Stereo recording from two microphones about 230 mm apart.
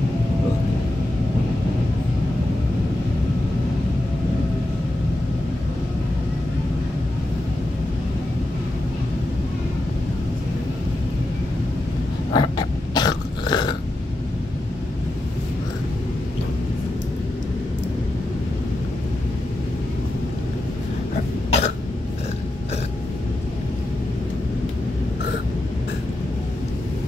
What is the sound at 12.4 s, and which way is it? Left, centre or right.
Dog, centre.